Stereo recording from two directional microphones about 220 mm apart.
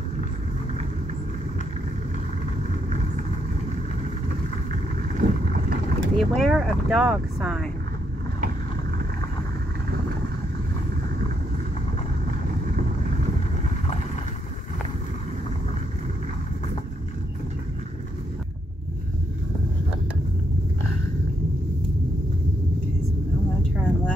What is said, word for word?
Beware of dog sign.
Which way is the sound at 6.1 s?
Centre (ahead or behind).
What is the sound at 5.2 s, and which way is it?
Boat, 55° right (ahead or behind).